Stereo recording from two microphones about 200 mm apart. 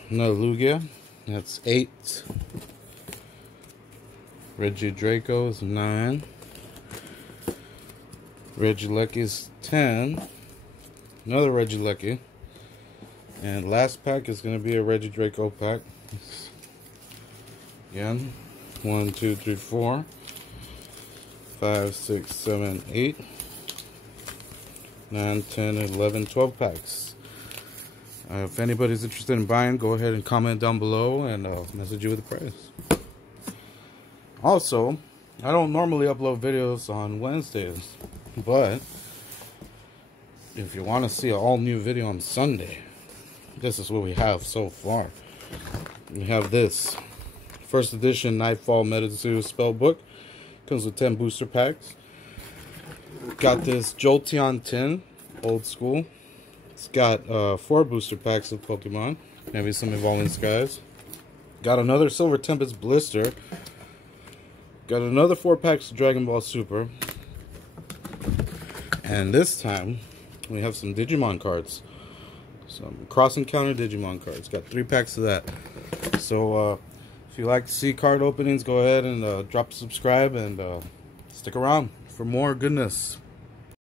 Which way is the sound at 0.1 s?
30° left (ahead or behind).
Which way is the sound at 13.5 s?
35° left (ahead or behind).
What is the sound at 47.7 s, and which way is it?
Speech, 30° left (ahead or behind).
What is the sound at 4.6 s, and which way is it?
Speech, 30° left (ahead or behind).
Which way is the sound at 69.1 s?
45° left (ahead or behind).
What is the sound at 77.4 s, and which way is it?
Speech, 10° left (ahead or behind).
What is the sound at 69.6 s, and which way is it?
Speech, 30° left (ahead or behind).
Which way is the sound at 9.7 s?
45° left (ahead or behind).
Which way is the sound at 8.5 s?
35° left (ahead or behind).